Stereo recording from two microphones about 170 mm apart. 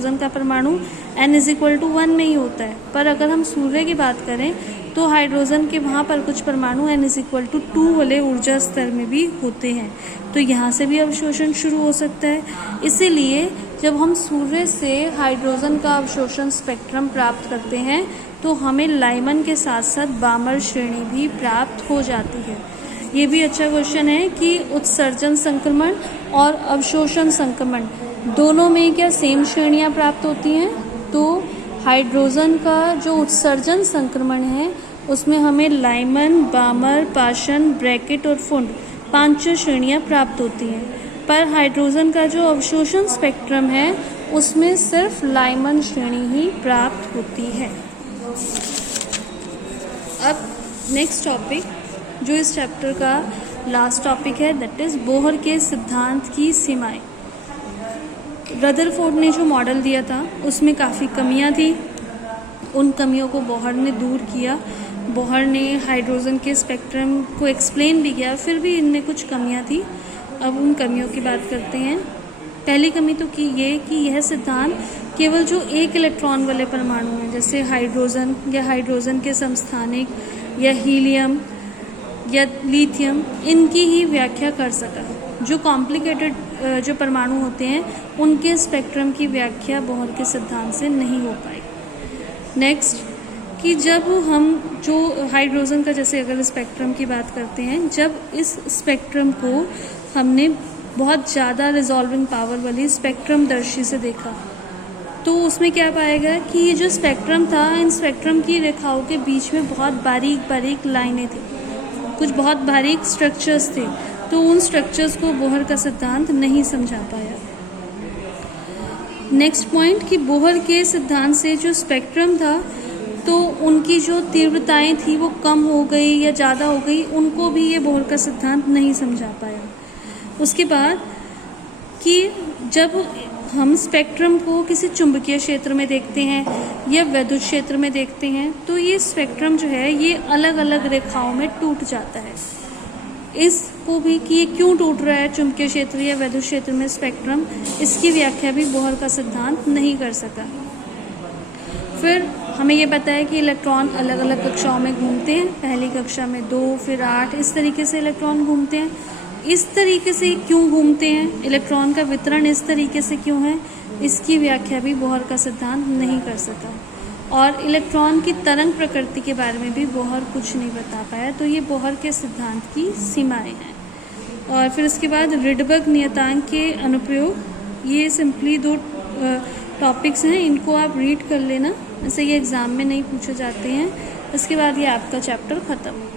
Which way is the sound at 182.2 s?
45° left (ahead or behind).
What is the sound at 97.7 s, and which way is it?
A woman's voice, 50° left (ahead or behind).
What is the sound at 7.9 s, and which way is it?
A woman's voice, 50° left (ahead or behind).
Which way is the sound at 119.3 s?
55° left (ahead or behind).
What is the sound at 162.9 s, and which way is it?
A woman's voice, 45° left (ahead or behind).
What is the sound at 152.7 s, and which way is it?
A woman's voice, 45° left (ahead or behind).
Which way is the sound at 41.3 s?
40° left (ahead or behind).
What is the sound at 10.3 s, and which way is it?
A woman's voice, 50° left (ahead or behind).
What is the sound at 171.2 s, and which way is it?
A woman's voice, 45° left (ahead or behind).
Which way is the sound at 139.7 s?
50° left (ahead or behind).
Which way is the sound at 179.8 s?
55° left (ahead or behind).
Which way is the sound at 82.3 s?
50° left (ahead or behind).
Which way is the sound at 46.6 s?
40° left (ahead or behind).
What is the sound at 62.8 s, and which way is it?
A woman's voice, 40° left (ahead or behind).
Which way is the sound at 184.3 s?
45° left (ahead or behind).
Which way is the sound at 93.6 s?
55° left (ahead or behind).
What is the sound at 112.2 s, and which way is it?
A woman's voice, 50° left (ahead or behind).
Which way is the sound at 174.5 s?
55° left (ahead or behind).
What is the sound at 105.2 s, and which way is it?
A woman's voice, 50° left (ahead or behind).